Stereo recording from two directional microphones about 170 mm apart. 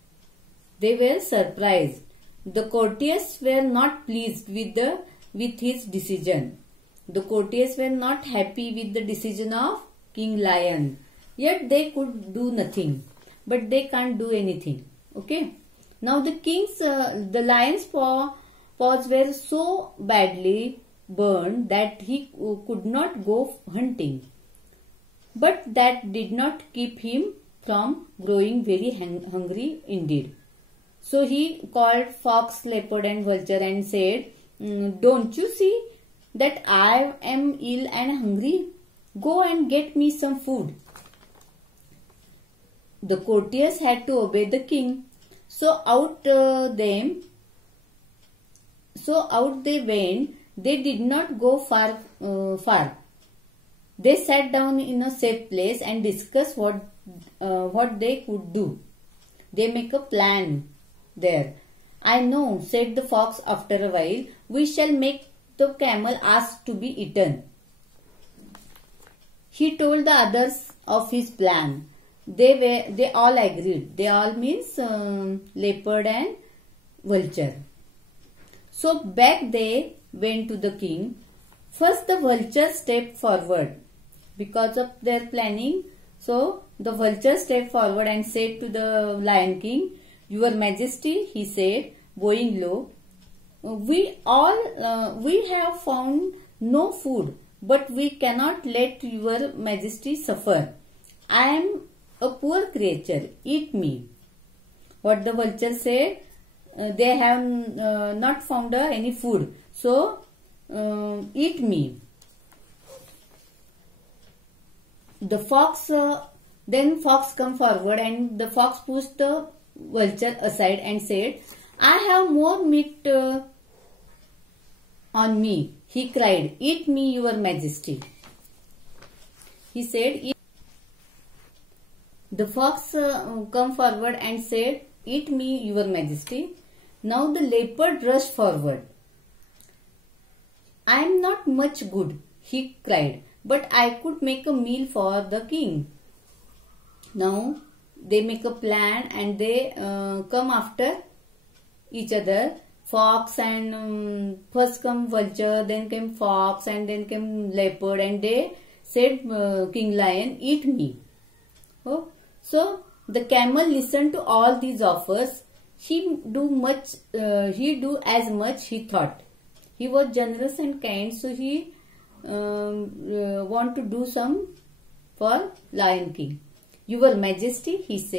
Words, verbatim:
They were surprised. The courtiers were not pleased with the with his decision. The courtiers were not happy with the decision of King Lion. Yet they could do nothing. But they can't do anything. Okay. Now the king's, uh, the lion's paw, paws were so badly burned that he could not go hunting. But that did not keep him from growing very hung hungry indeed. So he called fox, leopard and vulture and said, "Don't you see that I am ill and hungry? Go and get me some food." The courtiers had to obey the king. So out uh, them, so out they went. They did not go far. Uh, far. They sat down in a safe place and discussed what uh, what they could do. They make a plan there. "I know," said the fox after a while. "We shall make the camel ask to be eaten." He told the others of his plan. They were. They all agreed. They all means um, leopard and vulture. So back they went to the king. First the vulture stepped forward because of their planning. So the vulture stepped forward and said to the Lion King, "Your Majesty," he said, bowing low, "we all uh, we have found no food, but we cannot let your Majesty suffer. I am a poor creature. Eat me." What the vulture said? Uh, they have uh, not found uh, any food. So, uh, eat me. The fox, uh, then fox come forward and the fox pushed the vulture aside and said, "I have more meat uh, on me." He cried, "Eat me, your Majesty." He said, Eat. The fox uh, come forward and said, "Eat me, your Majesty." Now the leopard rushed forward. "I am not much good," he cried, "but I could make a meal for the king." Now they make a plan and they uh, come after each other. Fox and um, first come vulture, then came fox and then came leopard, and they said, uh, "King Lion, eat me." Oh, so the camel listened to all these offers. He do much. Uh, he do as much he thought. He was generous and kind, so he um, uh, want to do some for Lion King. "Your Majesty," he said,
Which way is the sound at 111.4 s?
35° right (ahead or behind).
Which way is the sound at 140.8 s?
30° right (ahead or behind).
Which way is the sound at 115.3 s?
35° right (ahead or behind).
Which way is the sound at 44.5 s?
35° right (ahead or behind).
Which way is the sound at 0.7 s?
35° right (ahead or behind).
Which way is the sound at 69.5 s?
35° right (ahead or behind).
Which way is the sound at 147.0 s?
30° right (ahead or behind).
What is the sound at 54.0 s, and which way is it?
Speech, 35° right (ahead or behind).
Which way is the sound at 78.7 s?
35° right (ahead or behind).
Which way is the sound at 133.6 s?
35° right (ahead or behind).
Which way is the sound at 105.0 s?
35° right (ahead or behind).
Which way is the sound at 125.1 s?
35° right (ahead or behind).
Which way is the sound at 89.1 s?
35° right (ahead or behind).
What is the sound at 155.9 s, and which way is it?
A woman's voice, 30° right (ahead or behind).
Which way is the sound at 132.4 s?
35° right (ahead or behind).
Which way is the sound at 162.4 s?
30° right (ahead or behind).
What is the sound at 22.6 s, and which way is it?
A woman's voice, 35° right (ahead or behind).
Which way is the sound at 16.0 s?
35° right (ahead or behind).